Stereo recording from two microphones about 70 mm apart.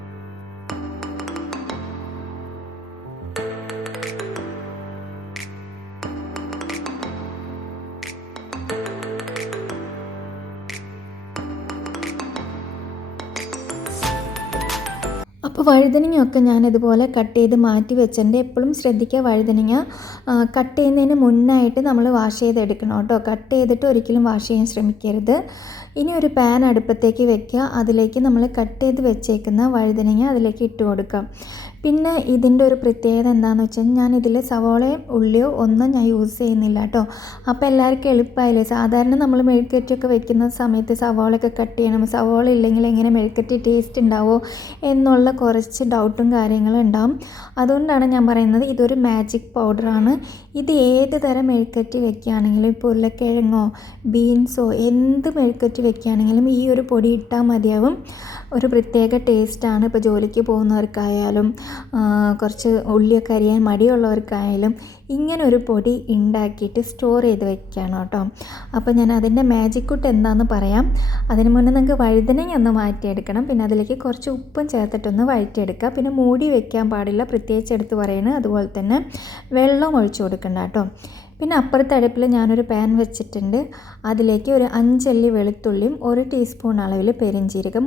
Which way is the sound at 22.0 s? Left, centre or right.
Left.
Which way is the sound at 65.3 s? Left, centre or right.
Left.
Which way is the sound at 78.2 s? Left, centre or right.
Left.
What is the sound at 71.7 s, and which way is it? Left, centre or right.
A woman's voice, left.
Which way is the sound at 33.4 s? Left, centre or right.
Left.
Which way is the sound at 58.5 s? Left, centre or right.
Left.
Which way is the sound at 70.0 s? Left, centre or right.
Left.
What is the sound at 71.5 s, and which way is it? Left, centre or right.
A woman's voice, left.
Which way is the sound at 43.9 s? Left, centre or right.
Left.